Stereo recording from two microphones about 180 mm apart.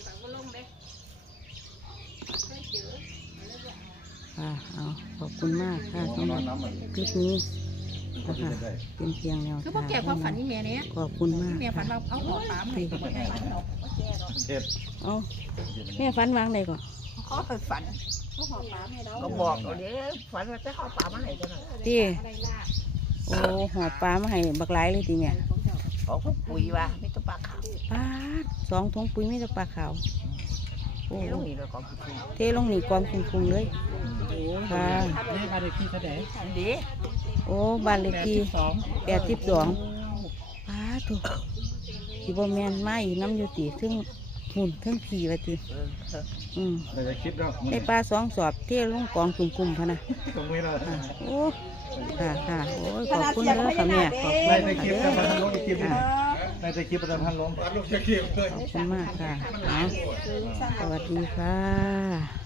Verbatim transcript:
ค่ะเอาขอบคุณมากค่ะสำหรับคลิปนี้นะคะเป็นเพียงแนวทางคือพวกแกความฝันนี่แม่เนี้ยขอบคุณมากแม่ฝันเราเอาหัวปลามาให้แม่เอาแม่ฝันวางไหนก่อนเขาเคยฝันก็บอกเอาเดี๋ยวฝันว่าจะเข้าป่ามาให้กันหน่อยตีโอ้หอบปลามาให้บักหลายเลยทีเนี่ยสองถุงปุ๋ยว่ะไม่ต้องปลาขาวปลาสองถุงปุ๋ยไม่ต้องปลาขาวเทลงนี่เลยกองคุ้งเทลงนี่กองคุ้งเลยโอ้ค่ะนี่บ้านเลขที่เท่าไหร่ดีโอ้บ้านเลขที่แปดสิบสองปลาถูกที่บ่แมนมาอีกน้ำอยู่ตีซึ่งหุ่นเครื่องผีวะทีอืมในปลาสองสอบเที่ยวลงกองจุ่มกุ่มพะนะโอ้ค่ะค่ะโอ้ขอบคุณเด้อค่ะแม่ขอบคุณในคลิปประธานลงในคลิปในคลิปประธานลงขอบคุณมากค่ะสวัสดีค่ะ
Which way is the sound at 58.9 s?
Centre (ahead or behind).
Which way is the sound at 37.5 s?
5° left (ahead or behind).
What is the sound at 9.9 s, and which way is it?
Speech, 65° right (ahead or behind).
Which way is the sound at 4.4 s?
15° left (ahead or behind).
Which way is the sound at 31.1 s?
5° left (ahead or behind).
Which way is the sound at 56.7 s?
50° left (ahead or behind).